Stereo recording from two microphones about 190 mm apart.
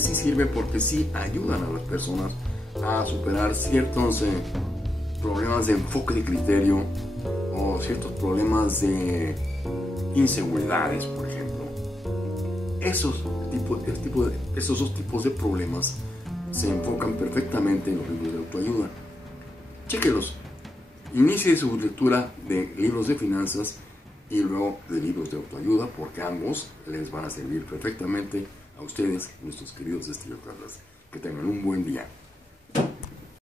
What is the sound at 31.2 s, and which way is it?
Speech, 10° left (ahead or behind).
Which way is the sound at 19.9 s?
10° left (ahead or behind).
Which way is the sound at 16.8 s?
10° left (ahead or behind).